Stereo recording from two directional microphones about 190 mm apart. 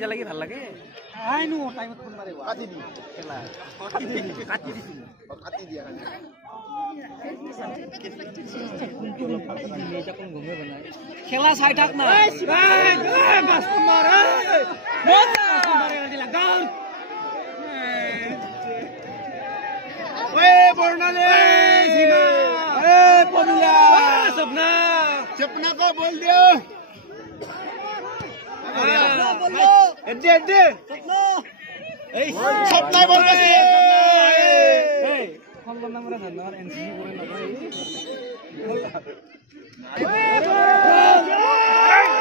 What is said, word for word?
লাগি ভাল লাগে আইনো টাইমত ফোন মাৰিব কাটি দি কেলা কাটি দি কাটি দিছিল কাটি দিয়া কাটি খেলা চাই থাক না এই বাস মারে মজা মারে দিলা গাউন ওই বর্ণালে সিনা এ পমিলা सपना सपना को बोल दियो एड्डे एड्डे सपना ए सपना बोल रे ए फोन नंबर धरना एनसी করে না ভাই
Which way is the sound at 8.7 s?
45° right (ahead or behind).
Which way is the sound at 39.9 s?
50° right (ahead or behind).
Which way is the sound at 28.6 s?
60° right (ahead or behind).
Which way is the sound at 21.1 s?
60° right (ahead or behind).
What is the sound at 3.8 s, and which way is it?
Speech, 25° right (ahead or behind).